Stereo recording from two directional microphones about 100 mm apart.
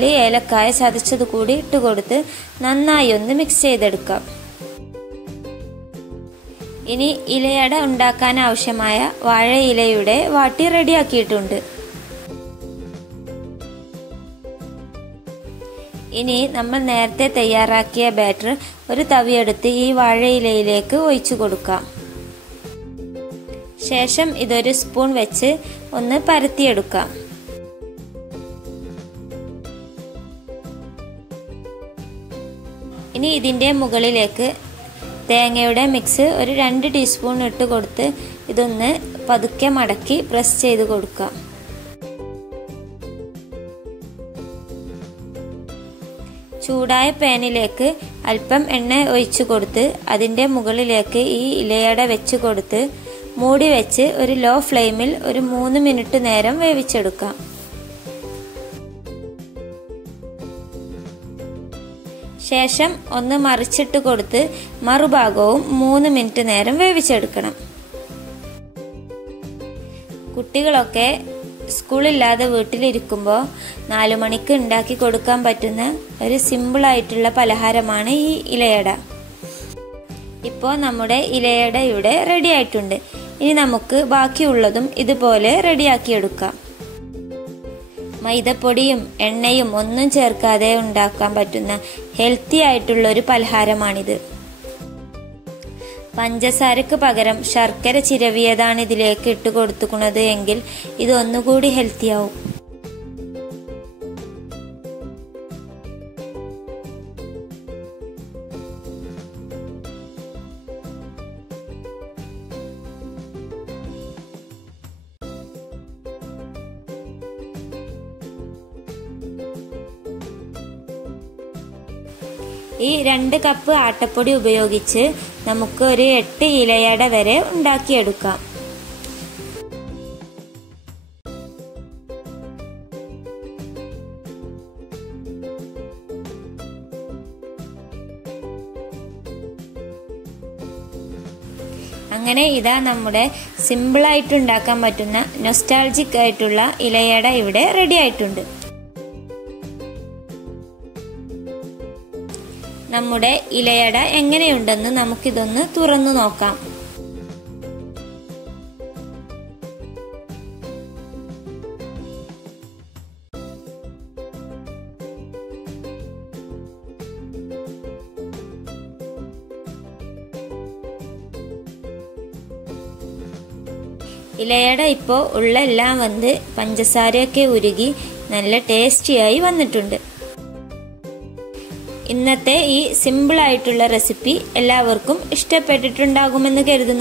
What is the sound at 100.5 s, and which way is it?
A woman's voice, 90° right.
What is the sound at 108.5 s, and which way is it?
Music, centre (ahead or behind).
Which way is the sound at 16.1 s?
85° right.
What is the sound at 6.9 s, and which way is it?
A woman's voice, 85° right.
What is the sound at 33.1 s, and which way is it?
A woman's voice, 90° right.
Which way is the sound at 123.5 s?
90° right.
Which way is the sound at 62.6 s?
90° right.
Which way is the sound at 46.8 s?
90° right.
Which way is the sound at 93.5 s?
90° right.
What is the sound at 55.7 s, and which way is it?
A woman's voice, 70° right (ahead or behind).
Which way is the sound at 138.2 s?
Centre (ahead or behind).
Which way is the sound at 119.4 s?
5° right (ahead or behind).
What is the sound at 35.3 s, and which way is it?
A woman's voice, 80° right.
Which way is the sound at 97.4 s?
90° right.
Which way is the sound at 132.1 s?
Centre (ahead or behind).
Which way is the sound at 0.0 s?
75° right (ahead or behind).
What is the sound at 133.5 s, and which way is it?
Music, centre (ahead or behind).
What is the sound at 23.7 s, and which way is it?
A woman's voice, 90° right.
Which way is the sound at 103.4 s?
Centre (ahead or behind).